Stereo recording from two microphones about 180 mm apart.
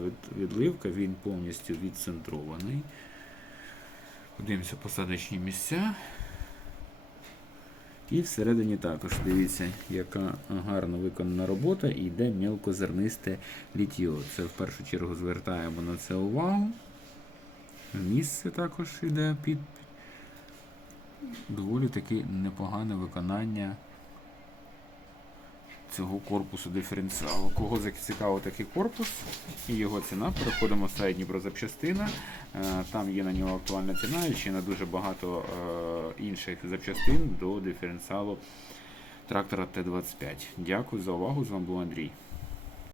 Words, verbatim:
відливка, він повністю відцентрований. Подивимося посадочні місця. І всередині також, дивіться, яка гарно виконана робота і йде мілкозернисте літьо. Це в першу чергу звертаємо на це увагу. Місце також йде під доволі таки непогане виконання цього корпусу диференціалу. Кого зацікавив такий корпус і його ціна, переходимо в сайт Дніпрозапчастина. Там є на нього актуальна ціна і ще на дуже багато інших запчастин до диференціалу трактора Т двадцять п'ять. Дякую за увагу, з вами був Андрій.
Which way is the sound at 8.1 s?
5° left (ahead or behind).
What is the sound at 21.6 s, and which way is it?
Speech, 25° left (ahead or behind).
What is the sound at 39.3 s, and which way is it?
Speech, 5° left (ahead or behind).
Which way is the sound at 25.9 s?
10° left (ahead or behind).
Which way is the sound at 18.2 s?
10° left (ahead or behind).